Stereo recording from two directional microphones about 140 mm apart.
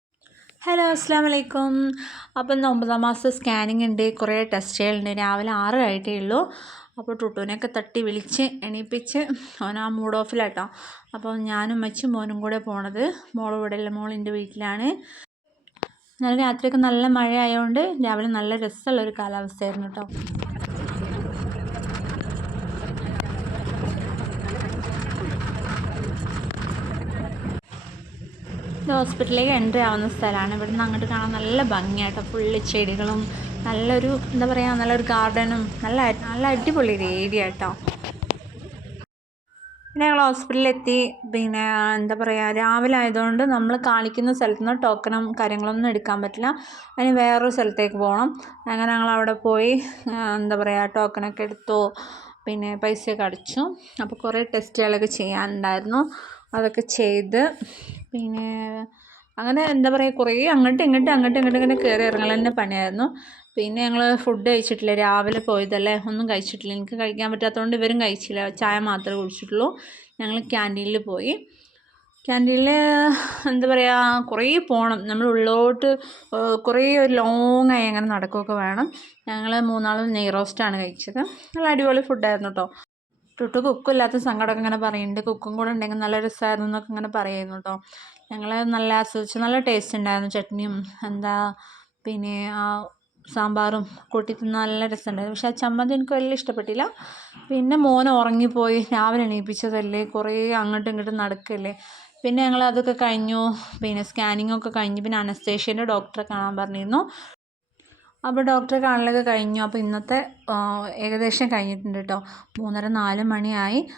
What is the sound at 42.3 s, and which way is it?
A woman's voice, 70° right (ahead or behind).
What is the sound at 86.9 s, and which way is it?
Speech, 20° left (ahead or behind).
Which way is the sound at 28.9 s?
10° right (ahead or behind).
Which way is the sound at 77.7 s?
10° right (ahead or behind).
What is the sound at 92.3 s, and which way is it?
A woman's voice, 25° left (ahead or behind).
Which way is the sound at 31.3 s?
5° right (ahead or behind).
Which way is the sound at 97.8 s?
5° right (ahead or behind).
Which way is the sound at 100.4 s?
25° left (ahead or behind).